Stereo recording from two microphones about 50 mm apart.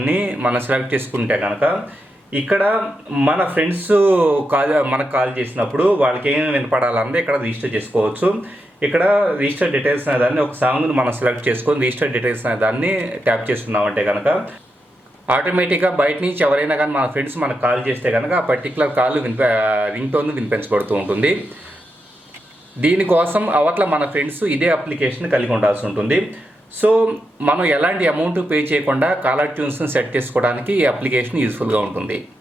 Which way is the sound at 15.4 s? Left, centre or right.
Right.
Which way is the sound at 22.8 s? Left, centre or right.
Right.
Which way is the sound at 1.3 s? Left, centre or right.
Centre.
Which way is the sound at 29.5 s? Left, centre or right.
Right.